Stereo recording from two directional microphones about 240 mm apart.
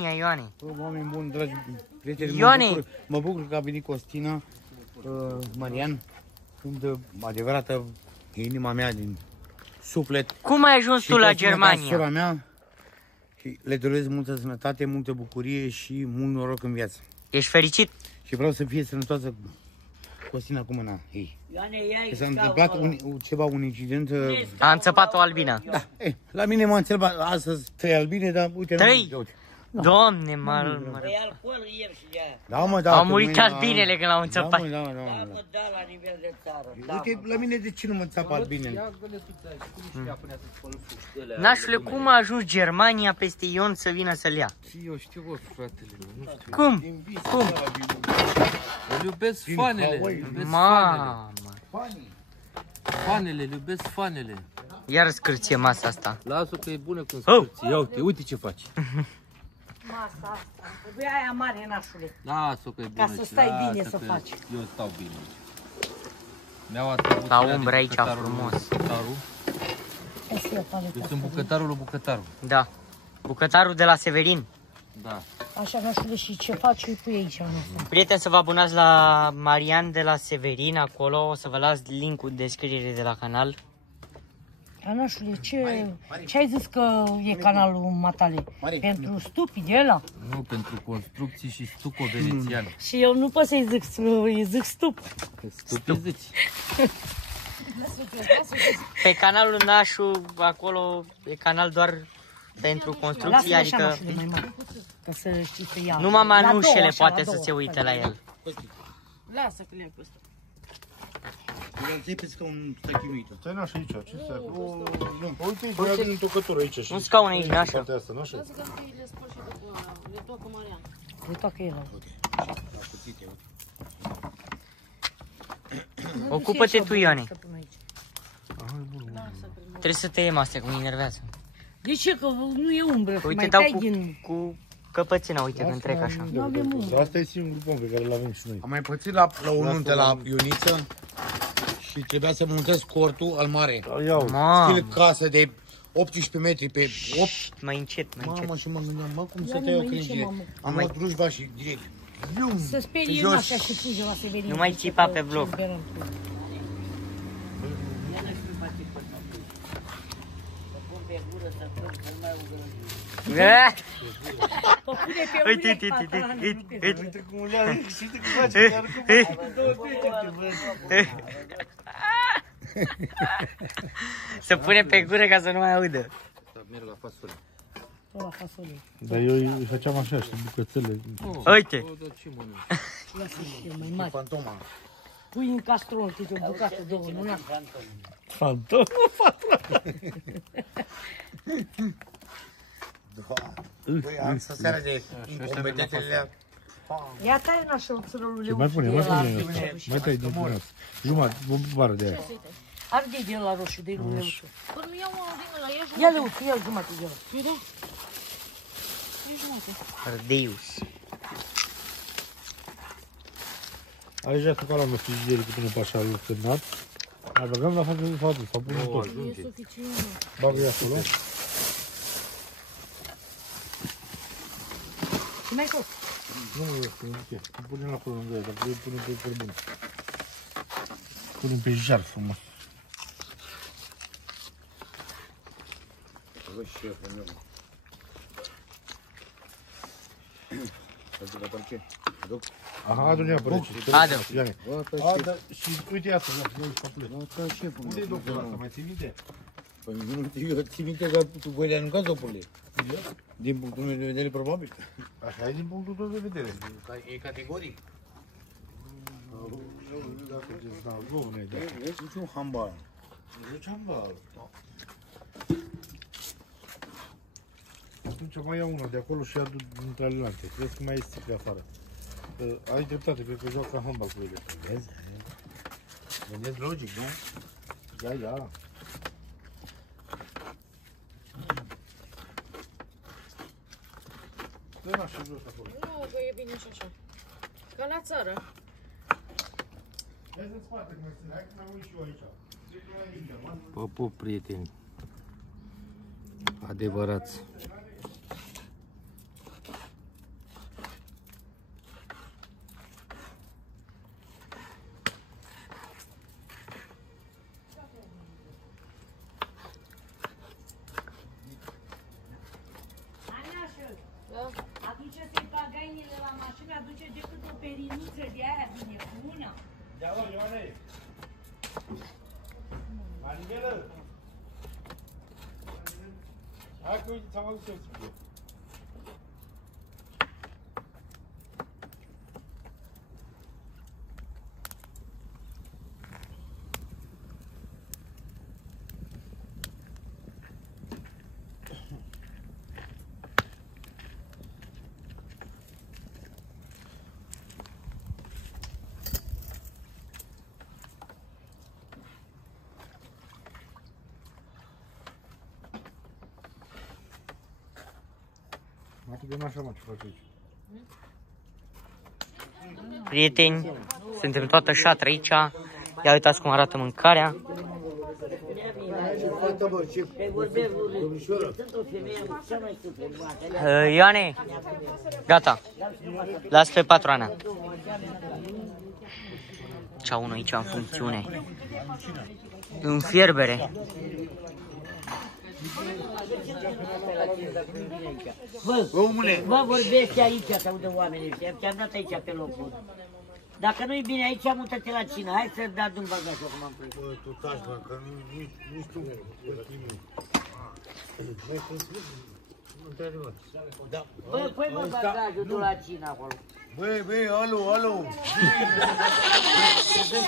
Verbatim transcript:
Ioane. Oameni buni, dragi prieteni, Ioane. Mă, bucur, mă bucur că a venit Costina, uh, Marian, când uh, adevărată inima mea din suflet. Cum ai ajuns tu la Germania? Sora mea, și le doresc multă sănătate, multă bucurie și mult noroc în viață. Ești fericit? Și vreau să fie sănătoasă Costina cu mâna ei. S-a întâmplat un, ceva, un incident. A înțăpat o albină. Da. E, la mine m-a înțepat astăzi trei albine, dar uite. Trei? Nu, uite. Doamne, mă. Da, mă, da. Au murit albinele când l-au înțăpat. Da, mă, da, da, da, mă, da, la nivel de țară. Uite, la mine de ce nu mă înțapă albinele? Nașule, cum a ajuns Germania peste Ion să vină să-l ia? Eu știu, bă, fratele meu, nu știu. Cum? Cum? Îl iubesc fanele. Mamă. Fanele, îl iubesc fanele. Iar scârție masa asta. Lasă că e bună cum scârție. Ia uite, uite ce faci. Masa asta. Trebuie aia mare, nașule. Lasă că e bună. Ca să stai bine să faci. Eu stau bine. Mi-au atribuit la umbră aici frumos. Eu sunt bucătarul lui bucătarul. Da. Bucătarul de la Severin. Da. Așa, nașule, și ce faci îi pui aici. Prieteni, să vă abonați la Marian de la Severin, acolo. O să vă las link-ul în descriere de la canal. Nașule, ce, ce ai zis că e canalul matale? Pentru stupidi ăla? Nu, pentru construcții și stuco venețian. Și eu nu pot să-i zic, îi zic stup. Stup zici. Pe canalul Nașu, acolo e canal doar pentru construcții, adică ca să știi să ia. Numai manușele poate să se uite la el. Lasă că le-ai pus. Eu înțepeți ca un stachinuită. Stai nașa aici, ce stai? Nu, uite, îi băia din tocătură aici. Un scaun aici, nașa. Lasă că le spăl și după ăla, le toacă Marian. Le toacă el. Ocupă-te tu, Ioane. Trebuie să tăiem astea, că mă enervează. De ce? Că nu e umbră. Uite, dau cu căpățâna, uite, când trec așa. Asta e singurul pom pe care l-avem și noi. Am mai pățit la o nuntă la Ioniță și trebuia să montez cortul al mare. Stil casă de optsprezece metri pe opt. Mai încet, mai încet. Mamă, și mă gândeam, mă, cum să te iau cringie. Am luat drujba și direct. Să sperie așa și pujă la Severin. Nu mai țipa pe vlog. Uite, uite, uite, uite, uite cum le-a mic și uite cum face, chiar cum face cu două pete. Să pune pe gură ca să nu mai audă. Merg la fasole. La fasole. Dar eu îi făceam așa, știi, bucățele. Uite. Lasă-i mai mari. Fantoma. Pui în castron, câte o bucată, două, nu n-am. Fantomă, fata. Băi, am să seara de incompetențele. Ia tai nașa oțărălule. Ce mai pune, mai pune. Mai tai din pune. Jumătate, o bară de aia. Arde de el la roșu, de-i lui Leuțu. Păi nu iau una din ăla, ia jumătate. Ia Leuțu, ia jumătate de ăla. Păi da. Ia jumătate. Ardeius. Ayrıca kalan mesajları bütün başarılıklarından. Abi bakalım da fazla fazla sabun tut. Bak ya sonra. Ne yok? Ne yok ki? Bu ne yapalım diye. Bu bunu bu bunu. Bunun bir jarfı mı? Bu şey yapıyor. Hadi bakalım ki. Yok. Aha dünya burası. Hadi. Yani. Hadi siz ödeyasın. Yok kaplı. Ne şey yapalım? Ne doktor ama T V'de. Ben bunu diyor T V'de kapı böyle ne kadar oluyor? Dim bulduğunu ödeli probabil. Aşağı dim bulduğunu ödeli. E kategori. Çok hamba. Çok hamba. Tu mai iau unul de acolo și adu dintre alante. Vezi că mai este sticlă afară. Ai dreptate, cred că joacă handbal cu ele. Vezi? Vedeți logic, nu? Ia, ia. Dă-mi așa jos acolo. Nu, că e bine și așa. Ca la țară. Vezi în spate cum este. Hai că m-am uit și eu aici. Popo, prieteni. Adevărați. Aduce-te bagainele la mașină, aduce decât o perinuță de aia din bună. Ia-o, Ioane! Manivelă! Hai că uite, ți-am adus eu ție. Vedem așa, mă, ce faci aici. Prieteni, suntem toată șatră aici. Ia uitați cum arată mâncarea. Ioane, gata. Las pe patroana. Cea unul aici în funcțiune. În fierbere. Vă, vă vorbesc aici, să audă oamenii ăștia, ți-am dat aici pe locul. Dacă nu-i bine aici, mută-te la cină. Hai să dai un bagaj acum în plăi. Bă, tu taci, bă, că nu știu cum. Bă, păi mă bagajul tu la cină acolo. Băi, băi, alo, alo.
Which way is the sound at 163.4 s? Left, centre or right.
Centre.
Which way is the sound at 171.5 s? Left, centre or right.
Centre.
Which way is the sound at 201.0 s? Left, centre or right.
Left.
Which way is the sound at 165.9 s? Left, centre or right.
Left.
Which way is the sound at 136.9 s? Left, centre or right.
Left.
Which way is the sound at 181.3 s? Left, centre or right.
Centre.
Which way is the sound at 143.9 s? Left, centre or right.
Centre.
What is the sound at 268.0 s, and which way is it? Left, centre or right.
Speech, left.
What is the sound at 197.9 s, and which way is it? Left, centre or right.
Speech, left.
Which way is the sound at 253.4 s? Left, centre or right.
Left.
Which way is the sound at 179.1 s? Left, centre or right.
Left.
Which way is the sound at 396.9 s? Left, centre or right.
Left.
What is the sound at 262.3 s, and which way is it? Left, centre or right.
Speech, centre.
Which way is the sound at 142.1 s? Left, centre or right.
Right.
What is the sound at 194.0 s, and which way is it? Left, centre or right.
Speech, centre.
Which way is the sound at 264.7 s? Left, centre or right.
Centre.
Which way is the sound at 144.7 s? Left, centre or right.
Right.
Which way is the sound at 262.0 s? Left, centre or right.
Centre.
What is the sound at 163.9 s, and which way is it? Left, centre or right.
Speech, left.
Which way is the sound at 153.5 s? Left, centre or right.
Centre.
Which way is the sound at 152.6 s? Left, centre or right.
Left.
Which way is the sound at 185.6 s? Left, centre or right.
Left.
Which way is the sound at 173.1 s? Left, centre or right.
Centre.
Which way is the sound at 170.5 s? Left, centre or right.
Centre.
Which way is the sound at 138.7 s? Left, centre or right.
Centre.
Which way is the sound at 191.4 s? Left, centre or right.
Centre.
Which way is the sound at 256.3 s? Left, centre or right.
Centre.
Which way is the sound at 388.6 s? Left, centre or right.
Left.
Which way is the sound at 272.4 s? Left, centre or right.
Left.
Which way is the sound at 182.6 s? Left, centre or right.
Centre.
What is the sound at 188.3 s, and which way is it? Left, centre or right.
Speech, left.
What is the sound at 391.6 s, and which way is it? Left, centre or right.
Speech, centre.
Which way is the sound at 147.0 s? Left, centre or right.
Centre.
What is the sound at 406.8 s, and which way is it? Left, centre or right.
A man's voice, centre.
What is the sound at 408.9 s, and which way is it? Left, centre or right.
Speech, centre.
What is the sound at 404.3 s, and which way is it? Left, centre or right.
A man's voice, centre.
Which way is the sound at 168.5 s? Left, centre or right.
Centre.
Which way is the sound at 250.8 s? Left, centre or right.
Centre.